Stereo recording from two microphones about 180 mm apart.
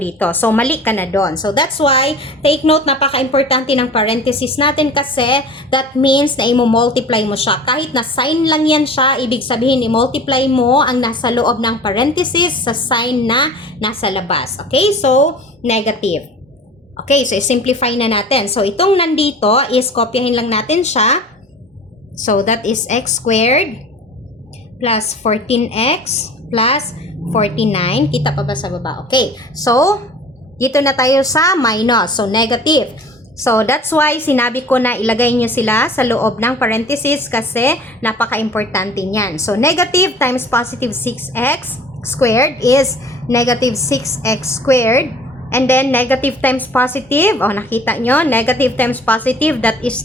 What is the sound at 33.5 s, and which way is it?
A woman's voice, 15° left (ahead or behind).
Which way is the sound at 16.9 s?
40° left (ahead or behind).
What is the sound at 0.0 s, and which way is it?
A woman's voice, 10° left (ahead or behind).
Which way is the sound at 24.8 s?
35° left (ahead or behind).